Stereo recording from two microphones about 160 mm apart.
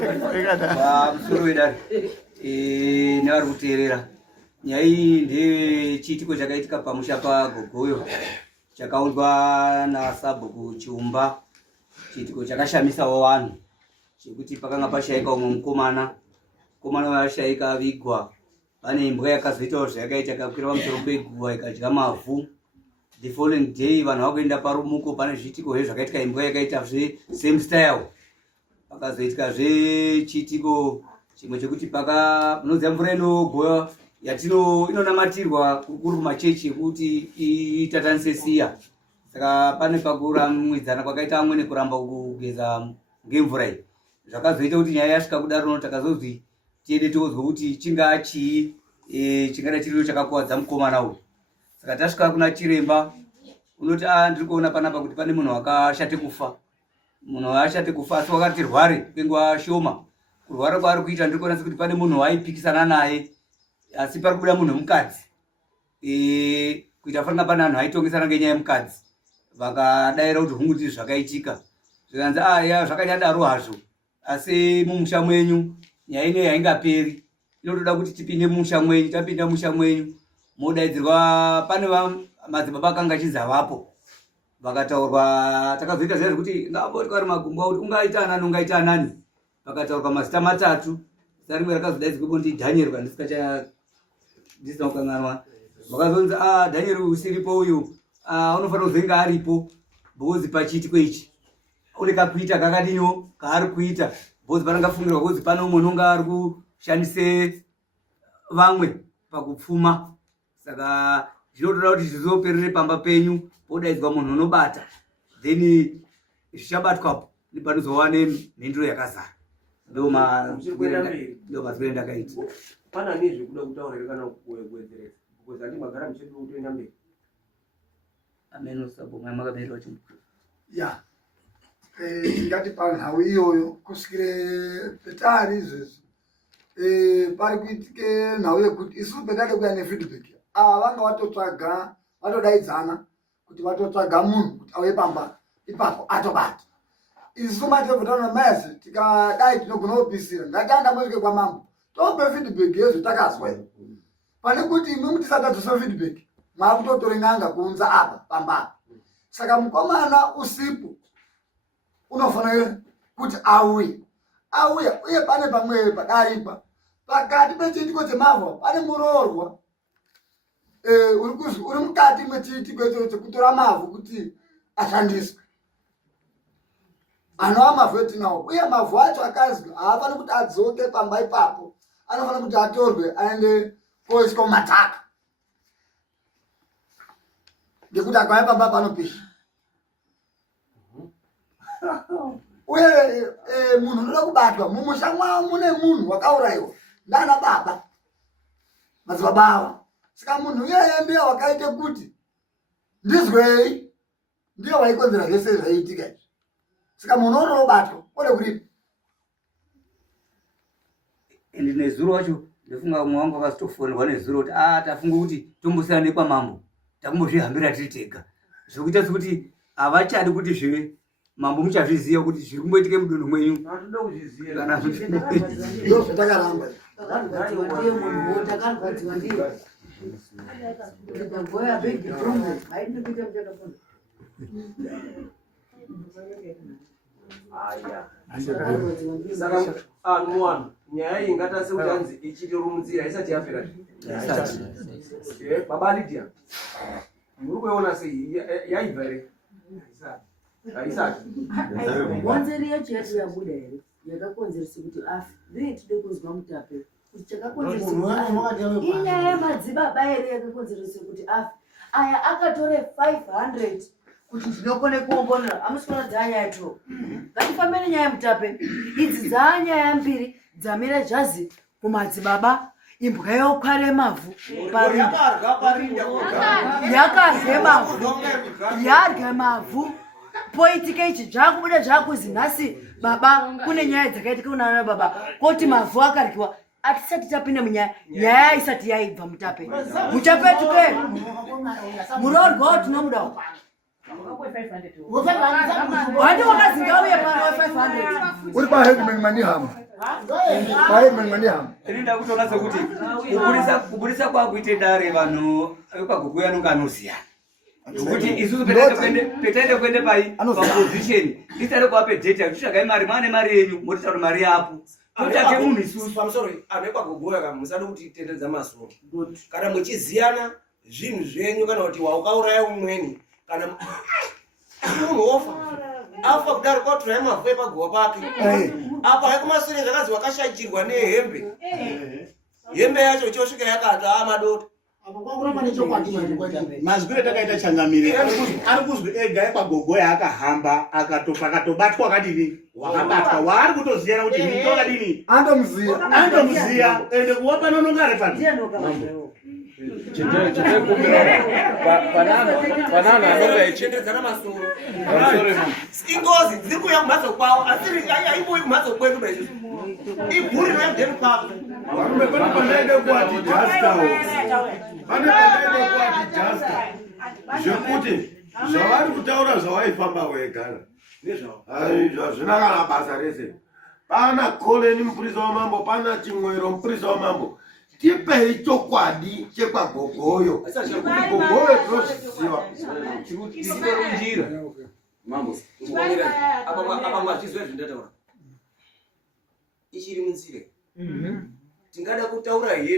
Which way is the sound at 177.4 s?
20° left (ahead or behind).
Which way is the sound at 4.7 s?
10° left (ahead or behind).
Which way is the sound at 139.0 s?
10° left (ahead or behind).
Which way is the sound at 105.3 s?
20° left (ahead or behind).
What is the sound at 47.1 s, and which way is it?
A man's voice, 10° left (ahead or behind).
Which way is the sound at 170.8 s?
15° left (ahead or behind).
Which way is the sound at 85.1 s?
10° left (ahead or behind).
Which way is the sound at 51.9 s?
15° right (ahead or behind).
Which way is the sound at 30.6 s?
15° left (ahead or behind).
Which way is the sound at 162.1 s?
15° left (ahead or behind).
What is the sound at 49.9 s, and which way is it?
A man's voice, centre (ahead or behind).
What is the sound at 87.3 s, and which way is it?
A man's voice, 20° left (ahead or behind).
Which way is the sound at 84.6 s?
Centre (ahead or behind).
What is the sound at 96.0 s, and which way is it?
A man's voice, 25° left (ahead or behind).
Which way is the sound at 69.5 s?
Centre (ahead or behind).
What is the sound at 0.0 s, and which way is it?
Speech, centre (ahead or behind).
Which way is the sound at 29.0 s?
15° left (ahead or behind).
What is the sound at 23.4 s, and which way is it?
Speech, 20° left (ahead or behind).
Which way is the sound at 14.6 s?
15° left (ahead or behind).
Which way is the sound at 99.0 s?
20° left (ahead or behind).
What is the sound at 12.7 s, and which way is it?
A man's voice, 15° left (ahead or behind).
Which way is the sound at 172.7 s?
15° left (ahead or behind).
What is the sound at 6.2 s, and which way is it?
A man's voice, 15° left (ahead or behind).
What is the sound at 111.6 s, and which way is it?
A man's voice, 20° left (ahead or behind).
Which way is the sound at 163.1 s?
15° left (ahead or behind).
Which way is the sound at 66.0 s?
Centre (ahead or behind).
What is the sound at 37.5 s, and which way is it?
Speech, 15° left (ahead or behind).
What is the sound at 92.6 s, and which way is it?
A man's voice, 25° left (ahead or behind).